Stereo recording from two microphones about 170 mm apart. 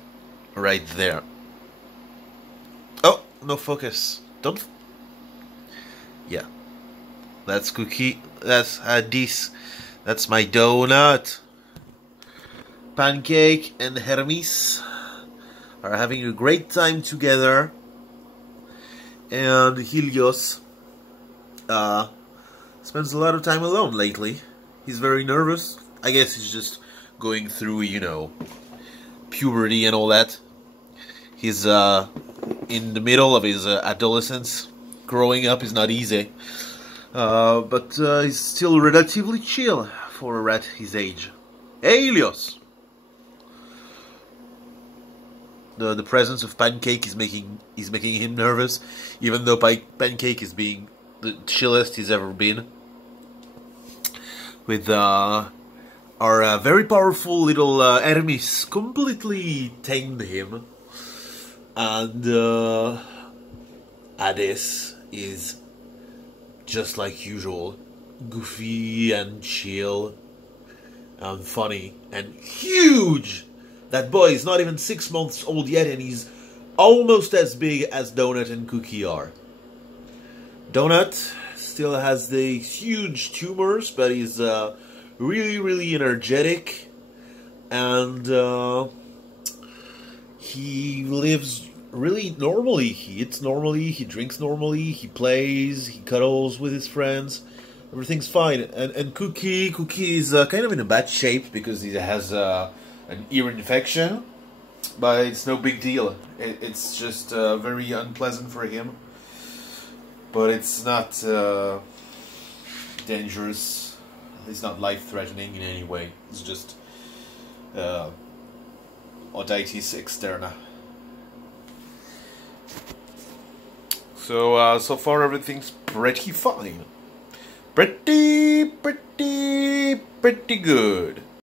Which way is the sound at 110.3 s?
25° left (ahead or behind).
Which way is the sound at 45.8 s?
15° left (ahead or behind).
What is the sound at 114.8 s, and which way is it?
Speech, 20° left (ahead or behind).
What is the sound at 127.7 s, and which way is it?
Speech, 5° left (ahead or behind).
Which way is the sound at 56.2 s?
15° left (ahead or behind).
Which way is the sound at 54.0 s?
5° left (ahead or behind).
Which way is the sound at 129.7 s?
Centre (ahead or behind).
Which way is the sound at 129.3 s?
5° right (ahead or behind).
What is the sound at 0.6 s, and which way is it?
Speech, 5° left (ahead or behind).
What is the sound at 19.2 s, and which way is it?
Speech, 10° left (ahead or behind).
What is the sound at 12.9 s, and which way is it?
Speech, 10° left (ahead or behind).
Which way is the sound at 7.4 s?
Centre (ahead or behind).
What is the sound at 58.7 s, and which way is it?
A man's voice, 15° right (ahead or behind).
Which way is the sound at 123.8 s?
5° left (ahead or behind).